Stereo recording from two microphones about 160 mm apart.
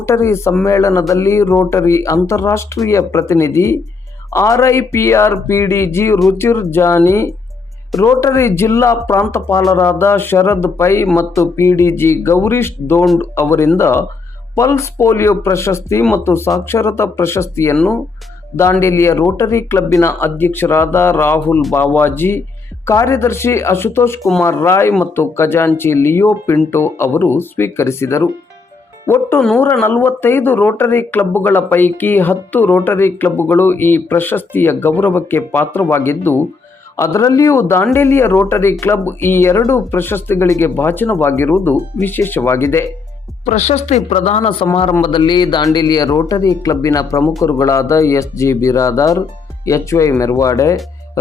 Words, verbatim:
Rotary ಸಮ್ಮೇಳನದಲ್ಲಿ Rotary ಅಂತಾರಾಷ್ಟ್ರೀಯ ಪ್ರತಿನಿಧಿ R I P R P D G Ruchir Johnny, Rotary ಜಿಲ್ಲಾ ಪ್ರಾಂತಪಾಲರಾದ ಶರದ್ ಪೈ ಮತ್ತು ಪಿ ಡಿ ಜಿ ಗೌರೀಶ್ ದೋಂಡ್ ಅವರಿಂದ ಪಲ್ಸ್ ಪೋಲಿಯೋ ಪ್ರಶಸ್ತಿ ಮತ್ತು ಸಾಕ್ಷರತಾ ಪ್ರಶಸ್ತಿಯನ್ನು ದಾಂಡೇಲಿಯ ರೋಟರಿ ಕ್ಲಬ್ಬಿನ ಅಧ್ಯಕ್ಷರಾದ ರಾಹುಲ್ ಬಾವಾಜಿ, ಕಾರ್ಯದರ್ಶಿ ಅಶುತೋಷ್ ಕುಮಾರ್ ರಾಯ್ ಮತ್ತು ಖಜಾಂಚಿ ಲಿಯೋ ಪಿಂಟೋ ಅವರು ಸ್ವೀಕರಿಸಿದರು. ಒಟ್ಟು ನೂರ ನಲವತ್ತೈದು ರೋಟರಿ ಕ್ಲಬ್ಗಳ ಪೈಕಿ ಹತ್ತು ರೋಟರಿ ಕ್ಲಬ್ಗಳು ಈ ಪ್ರಶಸ್ತಿಯ ಗೌರವಕ್ಕೆ ಪಾತ್ರವಾಗಿದ್ದು, ಅದರಲ್ಲಿಯೂ ದಾಂಡೇಲಿಯ ರೋಟರಿ ಕ್ಲಬ್ ಈ ಎರಡು ಪ್ರಶಸ್ತಿಗಳಿಗೆ ಭಾಜನವಾಗಿರುವುದು ವಿಶೇಷವಾಗಿದೆ. ಪ್ರಶಸ್ತಿ ಪ್ರದಾನ ಸಮಾರಂಭದಲ್ಲಿ ದಾಂಡೇಲಿಯ Rotary ಕ್ಲಬ್ಬಿನ ಪ್ರಮುಖರುಗಳಾದ S G Biradar, H Y ಮೆರ್ವಾಡೆ,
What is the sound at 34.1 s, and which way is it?
Speech, 10° left (ahead or behind).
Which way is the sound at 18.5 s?
15° left (ahead or behind).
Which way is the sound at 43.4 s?
45° left (ahead or behind).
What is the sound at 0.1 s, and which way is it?
A man's voice, 15° left (ahead or behind).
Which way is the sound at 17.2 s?
15° left (ahead or behind).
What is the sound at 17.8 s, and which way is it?
Speech, 5° left (ahead or behind).